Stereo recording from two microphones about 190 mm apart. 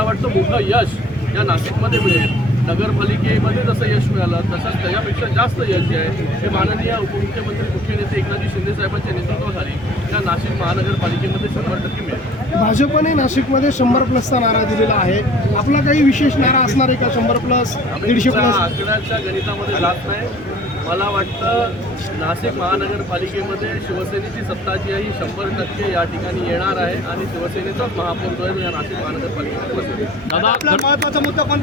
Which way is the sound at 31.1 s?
55° left (ahead or behind).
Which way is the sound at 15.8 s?
40° left (ahead or behind).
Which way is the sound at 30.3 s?
40° left (ahead or behind).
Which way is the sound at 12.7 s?
40° left (ahead or behind).